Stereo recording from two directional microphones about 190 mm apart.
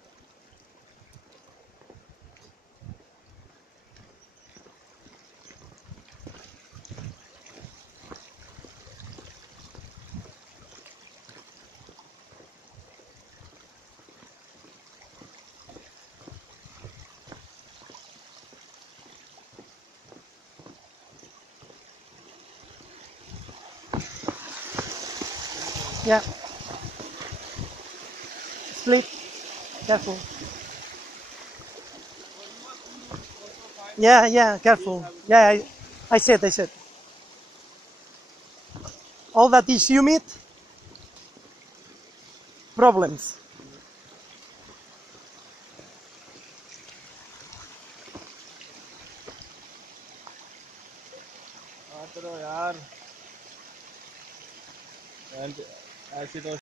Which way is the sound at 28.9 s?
20° right (ahead or behind).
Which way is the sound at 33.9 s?
Centre (ahead or behind).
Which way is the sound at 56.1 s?
35° right (ahead or behind).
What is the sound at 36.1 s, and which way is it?
Speech, 10° left (ahead or behind).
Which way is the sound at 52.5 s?
10° right (ahead or behind).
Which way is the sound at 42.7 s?
10° right (ahead or behind).